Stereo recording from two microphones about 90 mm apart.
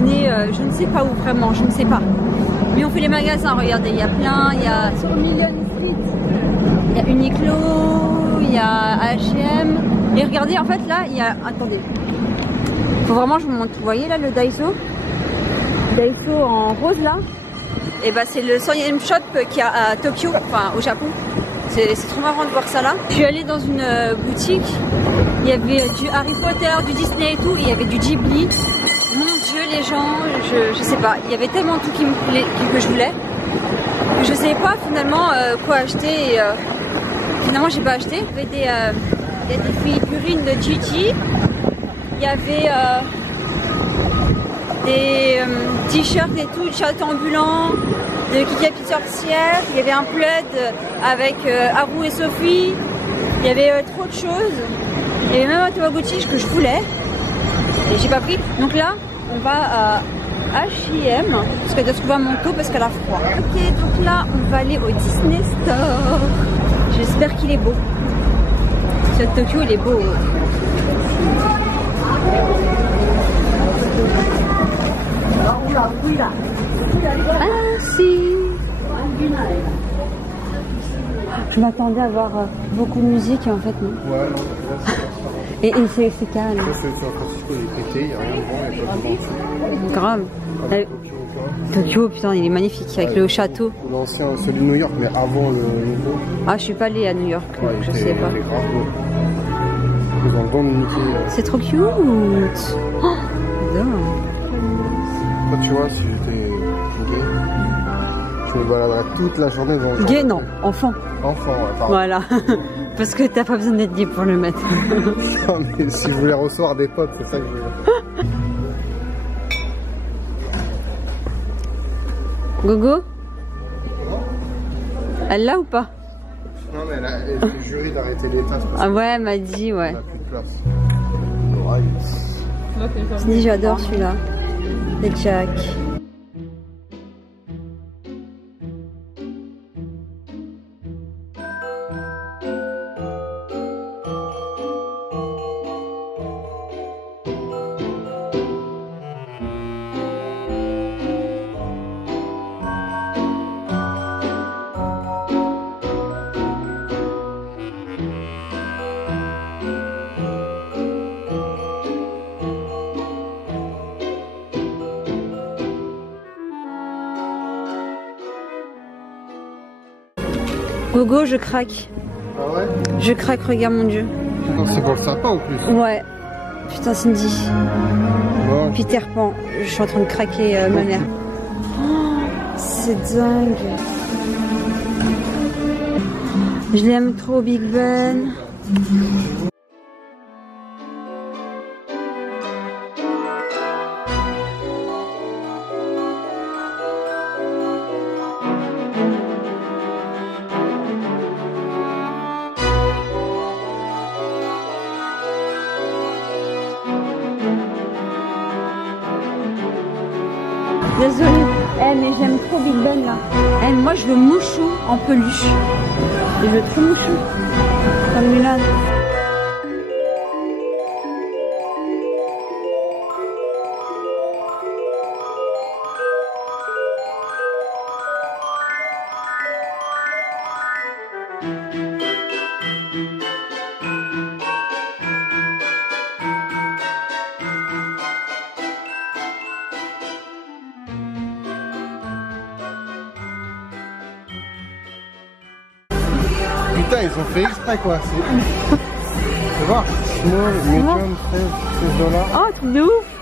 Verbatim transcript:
Et euh, je ne sais pas où vraiment, je ne sais pas. Mais on fait les magasins, regardez, il y a plein, il y a sur Million Street, il y a Uniqlo, il y a H et M. Et regardez, en fait là, il y a, attendez, faut vraiment je vous montre. Vous voyez là le Daiso, Daiso en rose là. Et bah c'est le centième shop qu'il y a à Tokyo, enfin au Japon. C'est trop marrant de voir ça là. Je suis allée dans une boutique, il y avait du Harry Potter, du Disney et tout, il y avait du Ghibli. Mon Dieu les gens, je, je sais pas, il y avait tellement tout qui me voulait, que je voulais, que je savais pas finalement euh, quoi acheter et euh, finalement j'ai pas acheté. Il y avait des, euh, il y a des figurines de Gigi, il y avait euh, des euh, t-shirts et tout, de chat ambulant, de Kiki la petite sorcière, il y avait un plaid avec euh, Haru et Sophie, il y avait euh, trop de choses, il y avait même un Tamagotchi que je voulais. Et j'ai pas pris. Donc là, on va à H et M parce qu'elle doit trouver un manteau parce qu'elle a froid. Ok, donc là, on va aller au Disney Store. J'espère qu'il est beau. Ce Tokyo, il est beau. Ah si. Je m'attendais à voir beaucoup de musique et en fait non. Ouais, non. Et, et c'est calme. Ça, c'est San Francisco, il est pété, il n'y a rien de vent, il n'y a pas de vent. Grave. Ah, euh, Tokyo, Tokyo, putain, il est magnifique avec ouais, le château. L'ancien, celui de New York, mais avant le nouveau. Ah, je suis pas allée à New York, ouais, donc je sais pas. Dans le banc de Mickey. C'est trop cute. Oh, j'adore. Toi, tu vois, si j'étais gay, je me baladerais toute la journée dans le gay, non, enfant. Enfant, ouais, pardon. Voilà. Parce que t'as pas besoin d'être gay pour le mettre. Non, mais si je voulais recevoir des potes, c'est ça que je voulais. Gogo? Elle l'a ou pas? Non, mais elle a été jurée d'arrêter les tasses. Ah ouais, elle m'a dit, ouais. Elle a plus de place. Je dis, j'adore celui-là. Les Jack. Gogo, je craque. Ah ouais? Je craque, regarde mon Dieu. C'est pour le sapin en plus. Ouais. Putain, Cindy. Bon. Peter Pan. Je suis en train de craquer euh, ma mère. Oh, c'est dingue. Je l'aime trop, Big Ben. Désolée, eh, mais j'aime trop Big Ben là. Eh, moi je veux Mouchou en peluche. Et je veux trop Mouchou. Comme Mulan. Putain, ils ont fait exprès quoi, c'est ouf. Tu vois, small, medium, treize dollars. Oh, truc de ouf.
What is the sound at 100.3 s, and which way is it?
Speech, 25° left (ahead or behind).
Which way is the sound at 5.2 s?
35° left (ahead or behind).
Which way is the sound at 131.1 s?
20° left (ahead or behind).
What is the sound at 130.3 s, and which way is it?
Speech, 30° right (ahead or behind).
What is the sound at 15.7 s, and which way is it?
Speech, 25° left (ahead or behind).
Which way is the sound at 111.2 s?
25° left (ahead or behind).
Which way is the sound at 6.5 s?
25° right (ahead or behind).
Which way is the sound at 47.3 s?
10° left (ahead or behind).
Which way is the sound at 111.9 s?
15° right (ahead or behind).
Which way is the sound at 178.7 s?
15° left (ahead or behind).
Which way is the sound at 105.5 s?
20° left (ahead or behind).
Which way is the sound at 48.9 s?
20° left (ahead or behind).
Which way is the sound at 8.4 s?
10° left (ahead or behind).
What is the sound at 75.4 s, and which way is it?
Vehicle, 30° left (ahead or behind).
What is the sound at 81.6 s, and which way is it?
A man's voice, 35° right (ahead or behind).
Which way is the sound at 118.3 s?
20° left (ahead or behind).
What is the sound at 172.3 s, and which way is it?
Music, 20° right (ahead or behind).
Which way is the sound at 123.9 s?
30° right (ahead or behind).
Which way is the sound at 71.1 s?
25° right (ahead or behind).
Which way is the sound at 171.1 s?
10° left (ahead or behind).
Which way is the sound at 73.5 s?
30° left (ahead or behind).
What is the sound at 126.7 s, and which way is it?
Speech, 15° right (ahead or behind).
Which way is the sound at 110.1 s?
10° right (ahead or behind).